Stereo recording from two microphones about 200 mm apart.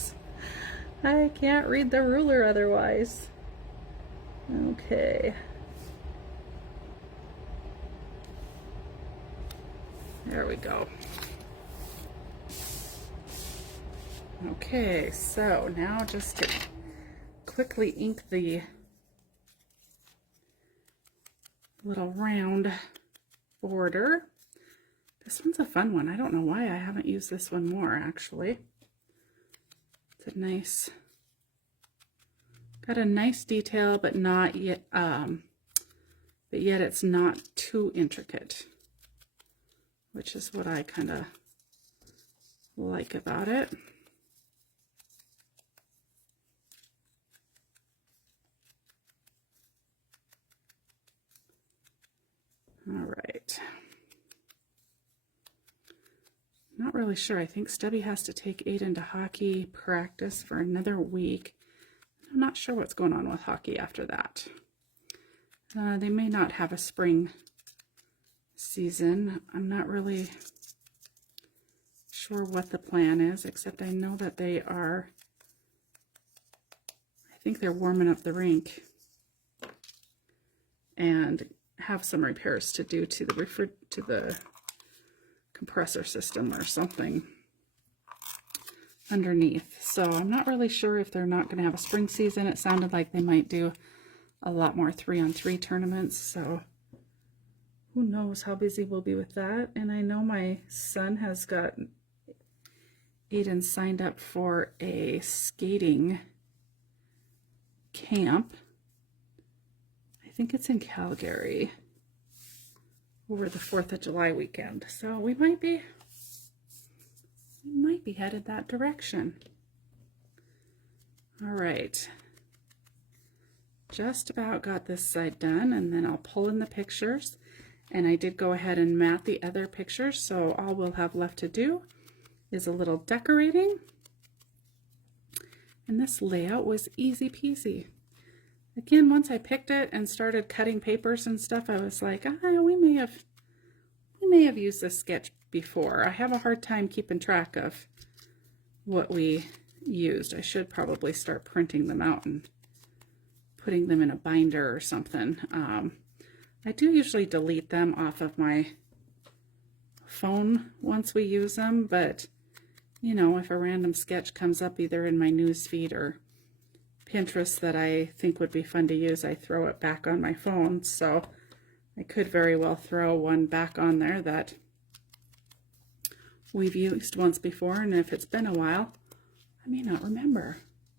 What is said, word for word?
I can't read the ruler otherwise. Okay. There we go. Okay, so now just to quickly ink the little round border. This one's a fun one. I don't know why I haven't used this one more, actually. It's a nice, got a nice detail, but not yet, um, but yet it's not too intricate, which is what I kind of like about it. All right. Not really sure. I think Stubby has to take Aiden to hockey practice for another week. I'm not sure what's going on with hockey after that. Uh, they may not have a spring season. I'm not really sure what the plan is, except I know that they are, I think they're warming up the rink and have some repairs to do to the refri to the compressor system or something underneath. So I'm not really sure if they're not going to have a spring season. It sounded like they might do a lot more three on three tournaments, so who knows how busy we'll be with that. And I know my son has got Aiden signed up for a skating camp. I think it's in Calgary over the fourth of July weekend. So we might be, we might be headed that direction. All right. Just about got this side done, and then I'll pull in the pictures. And I did go ahead and mat the other pictures, so all we'll have left to do is a little decorating. And this layout was easy peasy. Again, once I picked it and started cutting papers and stuff, I was like, ah, we may have, we may have used this sketch before. I have a hard time keeping track of what we used. I should probably start printing them out and putting them in a binder or something. Um, I do usually delete them off of my phone once we use them, but you know, if a random sketch comes up either in my news feed or Pinterest that I think would be fun to use, I throw it back on my phone. So I could very well throw one back on there that we've used once before, and if it's been a while, I may not remember.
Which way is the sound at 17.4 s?
55° right (ahead or behind).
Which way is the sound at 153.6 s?
55° right (ahead or behind).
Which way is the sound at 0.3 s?
60° right (ahead or behind).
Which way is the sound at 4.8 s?
60° right (ahead or behind).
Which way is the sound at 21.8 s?
55° right (ahead or behind).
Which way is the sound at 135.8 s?
55° right (ahead or behind).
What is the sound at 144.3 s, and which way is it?
Speech, 45° right (ahead or behind).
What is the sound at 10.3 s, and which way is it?
Speech, 55° right (ahead or behind).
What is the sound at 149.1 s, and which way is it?
Speech, 55° right (ahead or behind).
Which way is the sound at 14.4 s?
55° right (ahead or behind).